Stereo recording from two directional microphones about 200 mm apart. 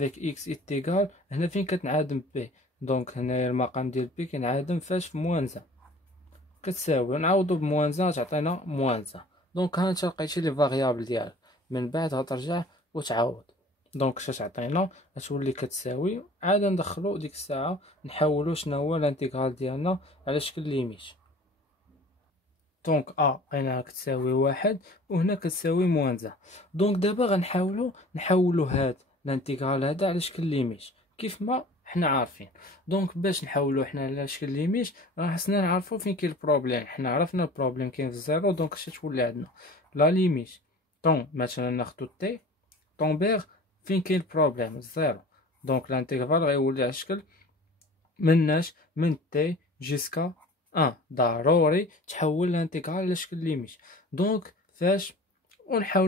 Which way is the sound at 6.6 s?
35° left (ahead or behind).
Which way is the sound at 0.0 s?
35° left (ahead or behind).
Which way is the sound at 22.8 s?
40° left (ahead or behind).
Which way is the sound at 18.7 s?
30° left (ahead or behind).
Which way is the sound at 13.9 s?
35° left (ahead or behind).